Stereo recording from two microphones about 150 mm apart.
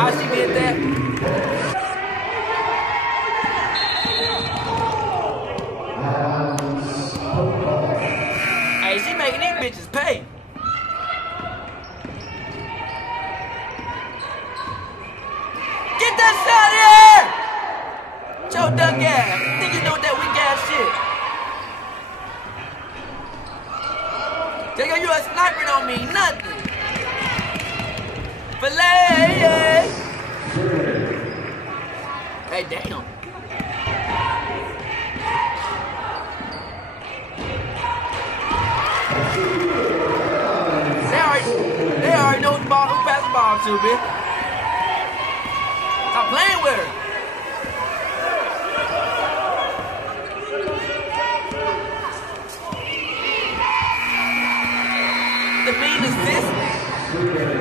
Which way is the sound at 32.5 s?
5° left (ahead or behind).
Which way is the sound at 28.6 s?
5° left (ahead or behind).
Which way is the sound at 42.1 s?
10° left (ahead or behind).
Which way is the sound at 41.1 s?
5° left (ahead or behind).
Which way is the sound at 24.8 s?
5° left (ahead or behind).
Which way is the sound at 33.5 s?
45° right (ahead or behind).